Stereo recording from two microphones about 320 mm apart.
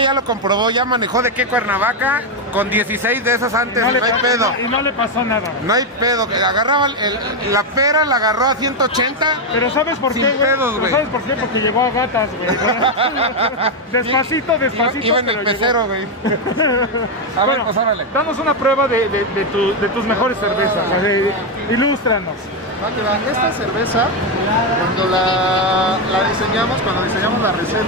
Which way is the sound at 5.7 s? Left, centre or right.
Centre.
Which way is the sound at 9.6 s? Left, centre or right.
Centre.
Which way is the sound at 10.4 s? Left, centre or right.
Centre.